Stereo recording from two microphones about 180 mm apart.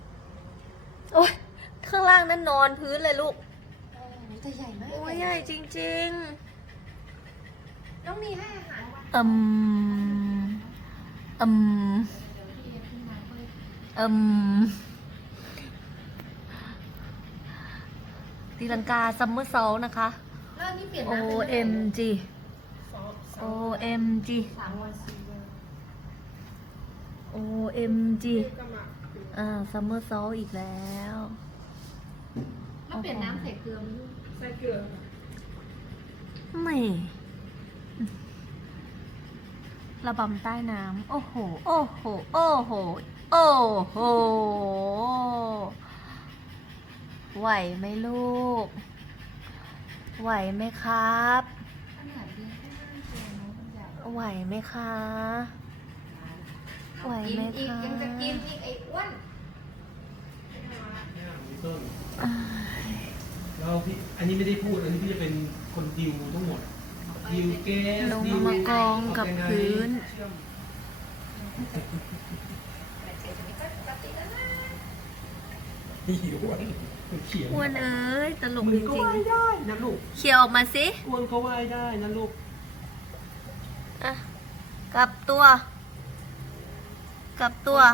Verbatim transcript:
โอ๊ยข้างล่างนั่นนอนพื้นเลยลูกโอ้แต่ใหญ่มากโอ้ยใหญ่จริงๆน้องมีให้อาหารอืมอืมอืมตีลังกาซัมเมอร์โซลนะคะโอ เอ็ม จี โอ เอ็ม จี โอ เอ็ม จี อ่าซัมเมอร์โซลอีกแล้วแล้วเปลี่ยนน้ำใส่เกลือไหมลูกใส่เกลือไม่ระบำใต้น้ำโอ้โหโอ้โหโอ้โหโอ้โหไหวไหมลูกไหวไหมครับไหวไหมคะไหวไหมคะยังจะกินอีกไอ้อ้วนเราพี่อันนี้ไม่ได้พูดอันนี้พี่จะเป็นคนดิวทั้งหมดดิวแก้ลงมากองกับพื้นอ้วนเอ้ยตลกจริงๆก็ว่ายได้นะลูกเขี่ยออกมาสิอ้วนก็ว่ายได้นะลูกอ่ะกลับตัวกลับตัว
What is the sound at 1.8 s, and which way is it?
Speech, 25° left (ahead or behind).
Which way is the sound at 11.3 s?
10° right (ahead or behind).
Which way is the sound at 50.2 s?
5° right (ahead or behind).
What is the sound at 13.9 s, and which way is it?
Speech, 5° right (ahead or behind).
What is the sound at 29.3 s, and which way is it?
Speech, 10° left (ahead or behind).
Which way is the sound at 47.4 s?
5° right (ahead or behind).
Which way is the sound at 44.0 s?
5° right (ahead or behind).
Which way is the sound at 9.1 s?
10° right (ahead or behind).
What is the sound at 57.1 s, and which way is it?
A woman's voice, 20° right (ahead or behind).